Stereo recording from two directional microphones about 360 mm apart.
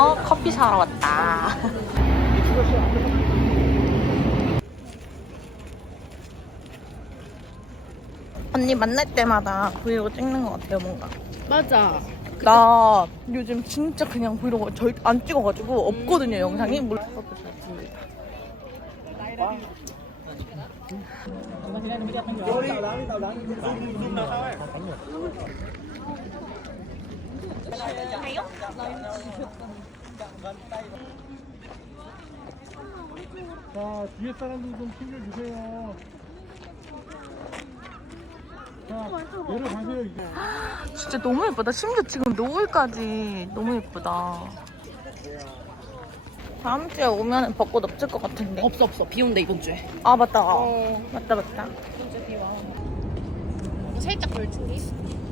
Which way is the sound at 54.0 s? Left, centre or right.
Centre.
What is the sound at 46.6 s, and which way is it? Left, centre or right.
Speech, centre.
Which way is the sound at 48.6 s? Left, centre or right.
Right.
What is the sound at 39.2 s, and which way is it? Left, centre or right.
Speech, centre.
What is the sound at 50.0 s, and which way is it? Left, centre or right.
Speech, centre.